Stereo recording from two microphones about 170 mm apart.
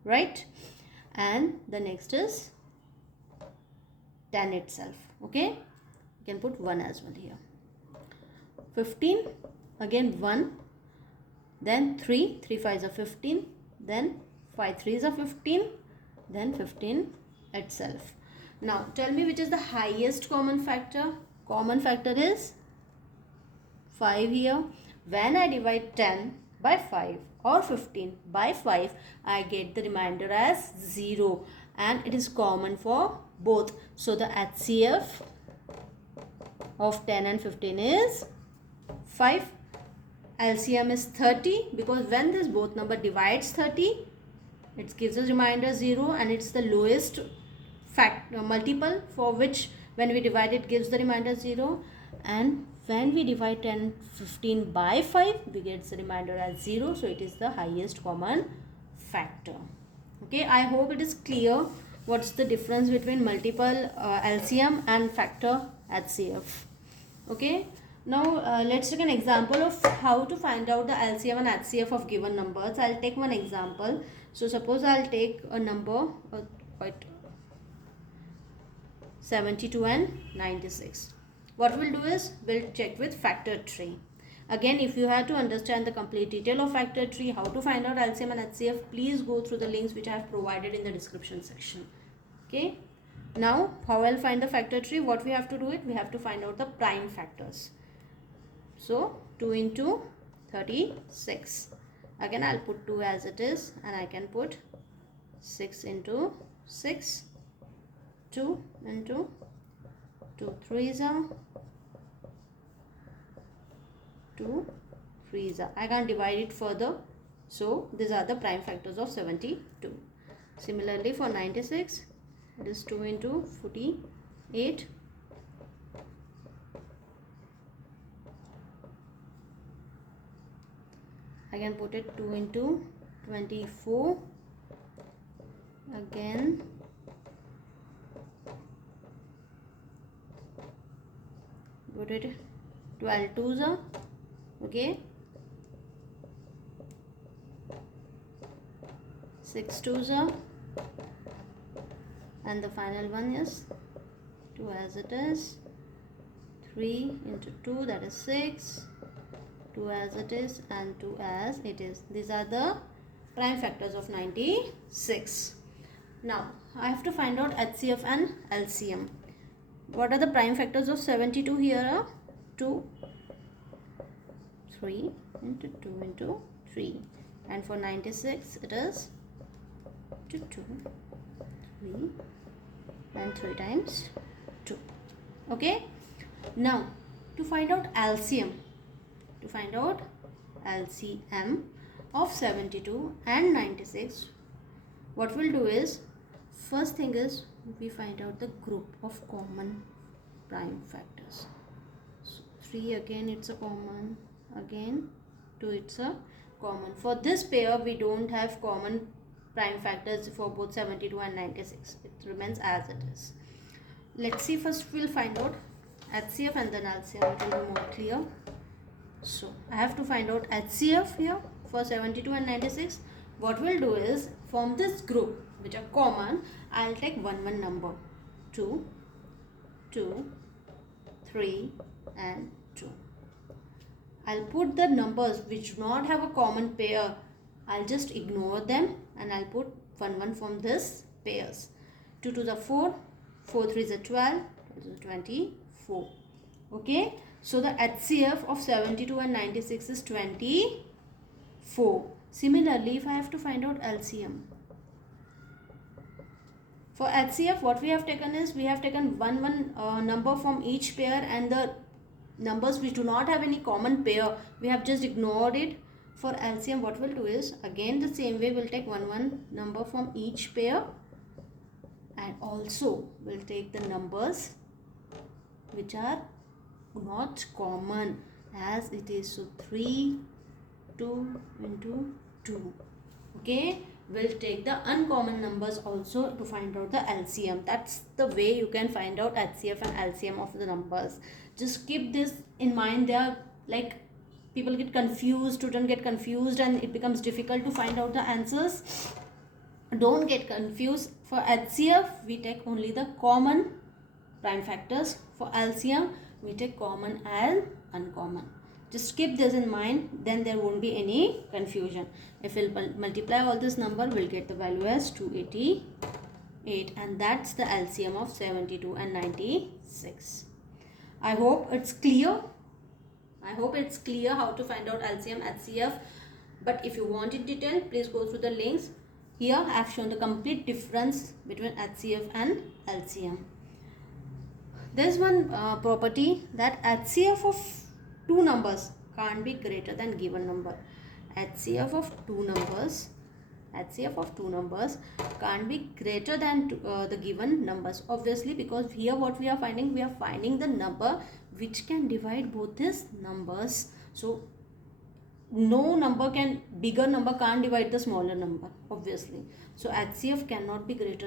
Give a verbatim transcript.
right? And the next is ten itself. Okay, you can put one as well here. fifteen, again one, then three, three fives are fifteen, then five threes are fifteen, then fifteen itself. Now tell me which is the highest common factor. Common factor is five here. When I divide ten by five or fifteen by five, I get the remainder as zero, and it is common for both. So the H C F of ten and fifteen is five. L C M is thirty, because when this both number divides thirty, it gives us remainder zero, and it's the lowest fact uh, multiple for which when we divide it gives the remainder zero. And when we divide ten fifteen by five, we get the remainder as zero, so it is the highest common factor. Okay, I hope it is clear what's the difference between multiple uh, L C M and factor H C F. Okay, now uh, let's take an example of how to find out the L C M and H C F of given numbers. I'll take one example. So suppose I'll take a number uh, quite seventy-two and ninety-six. What we'll do is we'll check with factor tree. Again, if you have to understand the complete detail of factor tree, how to find out L C M and H C F, please go through the links which I have provided in the description section. Okay. Now, how I'll find the factor tree? What we have to do it? We have to find out the prime factors. So, two into thirty-six. Again, I'll put two as it is, and I can put six into six, two into two threes are two threes are. I can't divide it further. So, these are the prime factors of seventy-two. Similarly, for ninety-six, it is two into forty-eight, I can put it two into twenty-four, again put it twelve twos are, okay, six twos are, and the final one is two as it is, three into two, that is six, two as it is, and two as it is. These are the prime factors of ninety-six. Now I have to find out H C F and L C M. What are the prime factors of seventy-two? Here are two, three into two into three, and for ninety-six it is two, two, three, and three times two. Okay. Now to find out L C M, to find out L C M of seventy-two and ninety-six, what we'll do is First thing is we find out the group of common prime factors. So three again it's a common, again two it's a common. For this pair we don't have common prime factors for both seventy-two and ninety-six. It remains as it is. Let's see, first we'll find out H C F and then L C M. It will be more clear. So I have to find out H C F here for seventy-two and ninety-six. What we'll do is, from this group which are common, I'll take one one number, two, two, three and two. I'll put the numbers which do not have a common pair, I'll just ignore them and I'll put one one from this pairs. two to the four, four threes are twelve, twenty-four. Okay, so the H C F of seventy-two and ninety-six is twenty-four. Similarly, if I have to find out L C M, for H C F what we have taken is, we have taken one one uh, number from each pair, and the numbers which do not have any common pair we have just ignored it. For L C M what we'll do is, again the same way, we'll take one one number from each pair and also we'll take the numbers which are not common as it is. So three, two into two. Okay, we'll take the uncommon numbers also to find out the L C M. That's the way you can find out H C F and L C M of the numbers. Just keep this in mind. They are like, people get confused, students get confused and it becomes difficult to find out the answers. Don't get confused. For H C F we take only the common prime factors. For L C M we take common and uncommon. Just keep this in mind, then there won't be any confusion. If we'll multiply all this number, we'll get the value as two eighty-eight, and that's the L C M of seventy-two and ninety-six. I hope it's clear. I hope it's clear how to find out L C M, H C F. But if you want in detail, please go through the links. Here I have shown the complete difference between H C F and L C M. There's one uh, property that H C F of two numbers can't be greater than given number. H C F of two numbers, H C F of two numbers can't be greater than uh, the given numbers. Obviously, because here what we are finding, we are finding the number which can divide both these numbers. So no number can, bigger number can't divide the smaller number, obviously. So H C F cannot be greater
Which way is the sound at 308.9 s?
40° right (ahead or behind).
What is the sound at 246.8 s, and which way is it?
A woman's voice, 45° right (ahead or behind).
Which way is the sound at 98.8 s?
55° right (ahead or behind).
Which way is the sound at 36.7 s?
35° right (ahead or behind).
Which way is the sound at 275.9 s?
50° right (ahead or behind).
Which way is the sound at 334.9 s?
55° right (ahead or behind).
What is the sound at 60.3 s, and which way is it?
A woman's voice, 50° right (ahead or behind).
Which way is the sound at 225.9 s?
55° right (ahead or behind).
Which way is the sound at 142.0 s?
50° right (ahead or behind).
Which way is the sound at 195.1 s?
50° right (ahead or behind).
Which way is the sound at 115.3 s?
55° right (ahead or behind).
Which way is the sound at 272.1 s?
55° right (ahead or behind).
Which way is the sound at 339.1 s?
50° right (ahead or behind).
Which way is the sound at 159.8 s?
50° right (ahead or behind).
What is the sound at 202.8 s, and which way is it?
A woman's voice, 55° right (ahead or behind).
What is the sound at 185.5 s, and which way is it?
A woman's voice, 55° right (ahead or behind).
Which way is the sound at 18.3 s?
55° right (ahead or behind).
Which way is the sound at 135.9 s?
50° right (ahead or behind).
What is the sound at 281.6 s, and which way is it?
A woman's voice, 50° right (ahead or behind).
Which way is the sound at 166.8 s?
50° right (ahead or behind).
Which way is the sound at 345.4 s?
50° right (ahead or behind).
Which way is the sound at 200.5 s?
60° right (ahead or behind).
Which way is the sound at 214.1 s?
50° right (ahead or behind).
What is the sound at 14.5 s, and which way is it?
A woman's voice, 45° right (ahead or behind).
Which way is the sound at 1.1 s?
45° right (ahead or behind).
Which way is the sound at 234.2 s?
50° right (ahead or behind).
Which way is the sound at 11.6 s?
50° right (ahead or behind).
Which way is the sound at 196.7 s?
65° right (ahead or behind).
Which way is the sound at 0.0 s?
45° right (ahead or behind).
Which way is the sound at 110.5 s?
55° right (ahead or behind).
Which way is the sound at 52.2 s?
35° right (ahead or behind).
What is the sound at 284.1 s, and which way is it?
A woman's voice, 65° right (ahead or behind).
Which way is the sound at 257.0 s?
50° right (ahead or behind).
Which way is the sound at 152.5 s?
50° right (ahead or behind).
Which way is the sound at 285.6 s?
45° right (ahead or behind).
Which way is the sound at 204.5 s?
55° right (ahead or behind).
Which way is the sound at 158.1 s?
50° right (ahead or behind).